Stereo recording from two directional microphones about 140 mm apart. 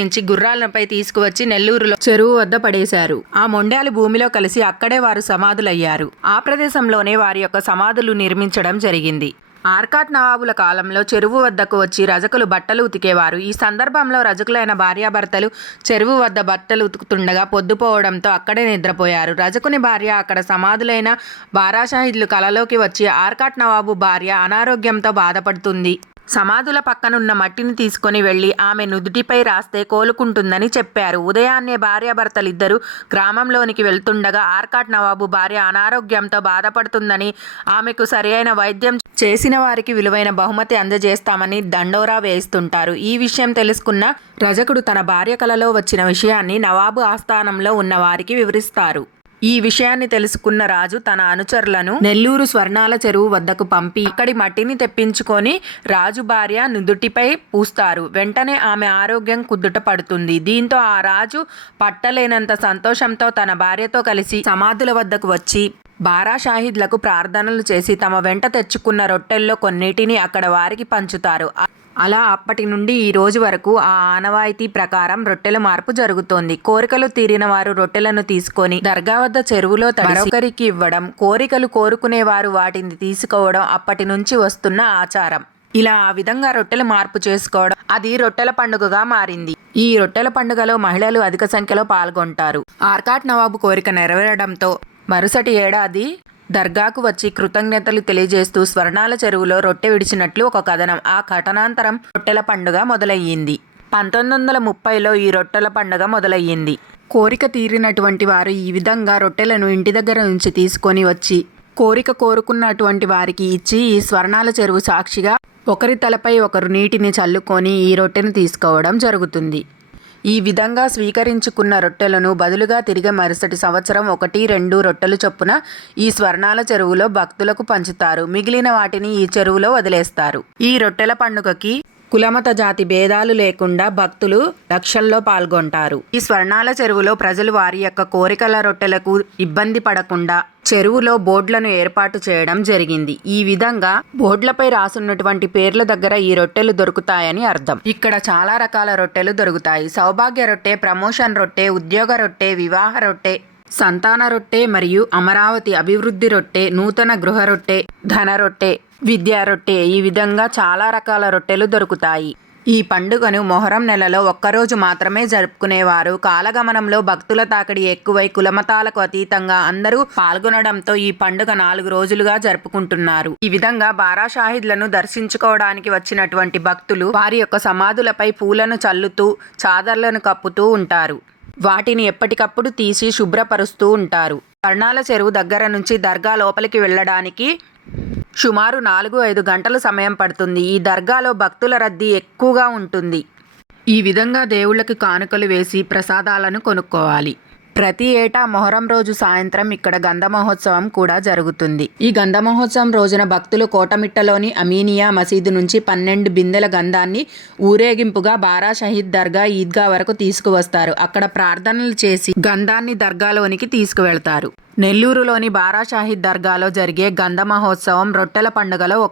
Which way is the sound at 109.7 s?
40° right (ahead or behind).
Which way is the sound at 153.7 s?
35° right (ahead or behind).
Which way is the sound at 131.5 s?
35° right (ahead or behind).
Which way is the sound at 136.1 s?
25° right (ahead or behind).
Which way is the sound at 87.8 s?
25° right (ahead or behind).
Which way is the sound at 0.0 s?
30° right (ahead or behind).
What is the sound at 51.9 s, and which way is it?
Speech, 35° right (ahead or behind).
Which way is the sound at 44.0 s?
45° right (ahead or behind).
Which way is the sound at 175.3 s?
20° right (ahead or behind).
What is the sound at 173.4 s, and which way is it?
Speech, 20° right (ahead or behind).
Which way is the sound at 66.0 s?
45° right (ahead or behind).